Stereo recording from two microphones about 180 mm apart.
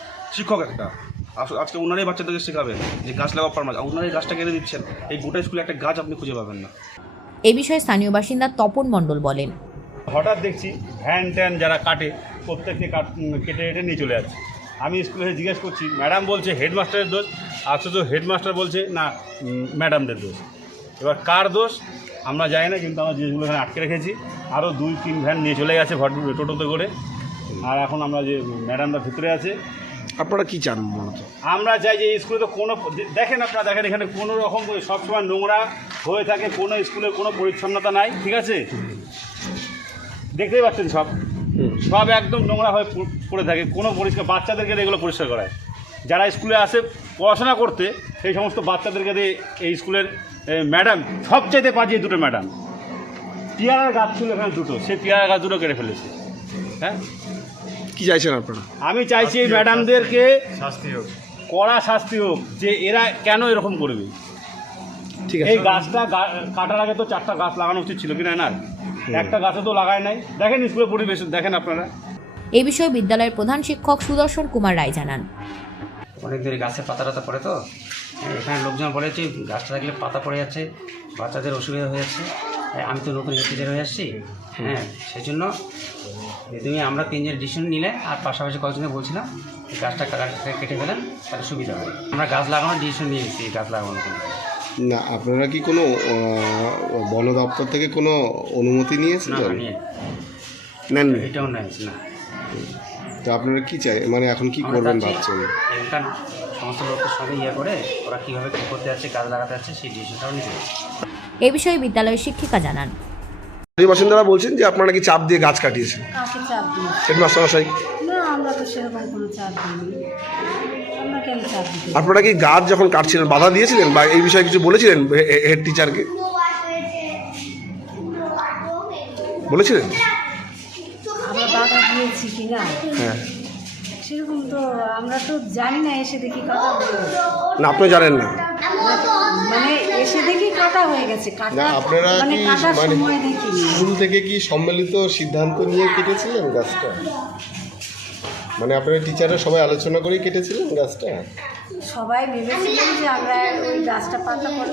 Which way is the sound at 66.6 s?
10° left (ahead or behind).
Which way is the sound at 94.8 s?
55° left (ahead or behind).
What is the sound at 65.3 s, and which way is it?
A man's voice, 5° left (ahead or behind).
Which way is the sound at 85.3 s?
5° left (ahead or behind).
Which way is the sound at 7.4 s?
Centre (ahead or behind).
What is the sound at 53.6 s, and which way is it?
A man's voice, 15° left (ahead or behind).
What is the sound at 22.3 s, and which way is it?
A man's voice, 5° left (ahead or behind).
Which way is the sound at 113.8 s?
15° left (ahead or behind).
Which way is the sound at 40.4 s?
5° left (ahead or behind).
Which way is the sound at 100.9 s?
5° left (ahead or behind).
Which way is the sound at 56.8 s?
5° left (ahead or behind).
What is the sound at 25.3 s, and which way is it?
A man's voice, 5° left (ahead or behind).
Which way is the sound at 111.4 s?
Centre (ahead or behind).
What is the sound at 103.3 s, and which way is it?
Speech, 55° left (ahead or behind).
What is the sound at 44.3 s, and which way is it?
A man's voice, 10° left (ahead or behind).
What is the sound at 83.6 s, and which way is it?
A man's voice, 5° left (ahead or behind).